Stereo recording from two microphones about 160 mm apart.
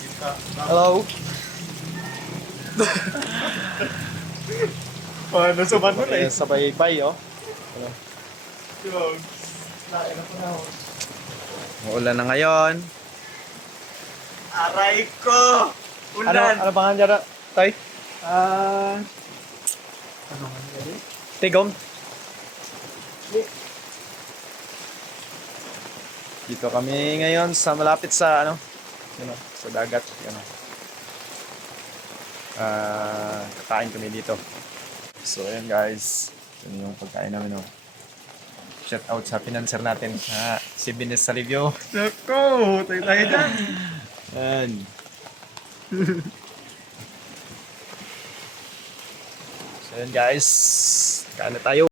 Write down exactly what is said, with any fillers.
Hello. Oh, nasuban mo na eh. Sabay bay, oh. Hello. Yun. Lain na po na ako. Maulan na ngayon. Aray ko! Ulan! Ano, ano pangalan dyan, Tay? Ah... Uh, ano nga nila? Tigom. Dito kami ngayon sa malapit sa ano, you know, sa dagat, you know. Uh, kakain kami dito. So ayan guys, yun yung pagkain namin, no. Shout out sa financer natin, ha, si Bines sa review. Nako, tayo tayo dyan. Ayan. So ayan guys, kain na tayo.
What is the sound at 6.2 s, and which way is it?
Speech, 25° right (ahead or behind).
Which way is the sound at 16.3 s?
5° left (ahead or behind).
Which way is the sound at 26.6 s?
10° right (ahead or behind).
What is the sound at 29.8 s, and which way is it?
Speech, 10° right (ahead or behind).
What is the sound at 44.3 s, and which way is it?
Speech, 40° right (ahead or behind).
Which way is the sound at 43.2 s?
15° right (ahead or behind).